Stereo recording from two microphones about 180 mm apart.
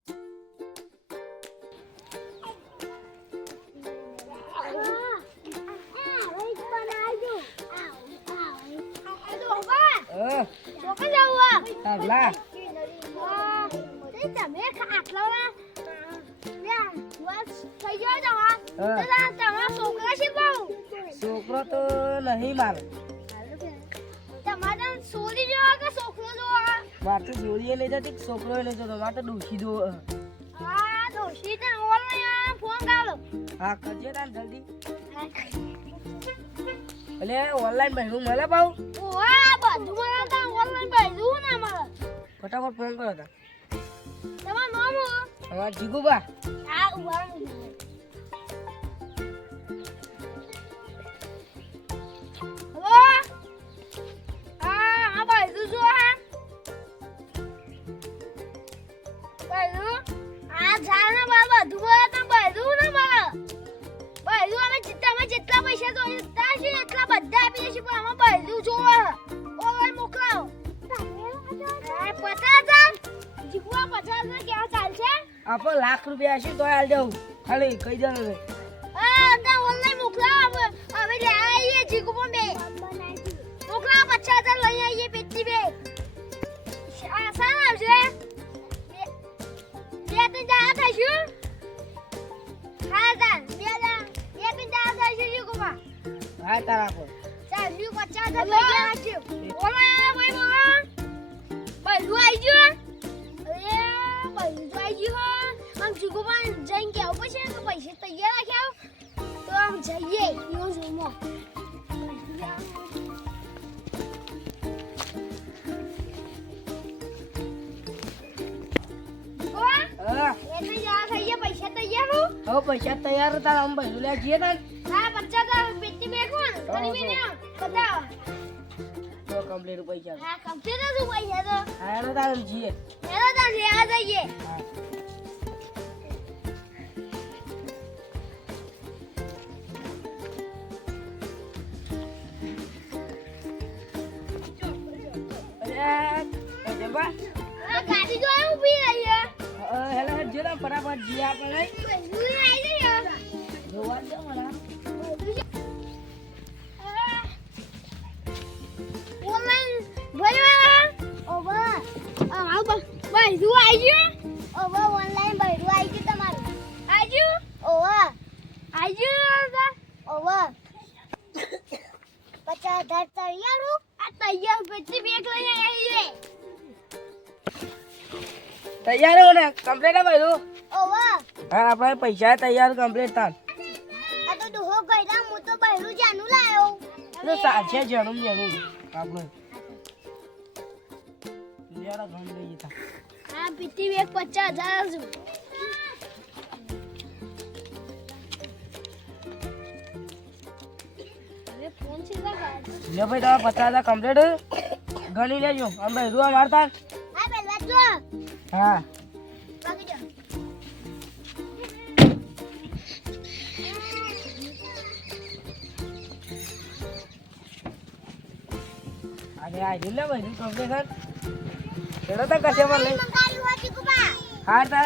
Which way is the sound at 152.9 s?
65° left (ahead or behind).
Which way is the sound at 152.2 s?
60° left (ahead or behind).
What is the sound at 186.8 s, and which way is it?
Speech, centre (ahead or behind).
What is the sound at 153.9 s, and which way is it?
Music, 25° left (ahead or behind).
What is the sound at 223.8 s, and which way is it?
Children playing, 15° right (ahead or behind).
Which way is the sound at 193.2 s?
Centre (ahead or behind).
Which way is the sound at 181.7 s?
Centre (ahead or behind).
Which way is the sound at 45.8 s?
15° right (ahead or behind).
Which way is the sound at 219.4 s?
Centre (ahead or behind).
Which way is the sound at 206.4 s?
30° left (ahead or behind).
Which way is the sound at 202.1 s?
Centre (ahead or behind).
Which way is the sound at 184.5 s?
15° right (ahead or behind).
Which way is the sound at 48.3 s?
Centre (ahead or behind).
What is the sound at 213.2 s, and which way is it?
Music, 70° right (ahead or behind).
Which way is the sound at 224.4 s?
Centre (ahead or behind).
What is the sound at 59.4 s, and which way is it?
Music, centre (ahead or behind).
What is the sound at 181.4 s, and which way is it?
Speech, 15° left (ahead or behind).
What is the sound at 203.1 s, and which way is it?
Speech, centre (ahead or behind).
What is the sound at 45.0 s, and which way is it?
Music, centre (ahead or behind).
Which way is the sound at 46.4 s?
Centre (ahead or behind).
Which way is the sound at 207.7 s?
15° right (ahead or behind).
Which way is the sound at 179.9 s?
5° left (ahead or behind).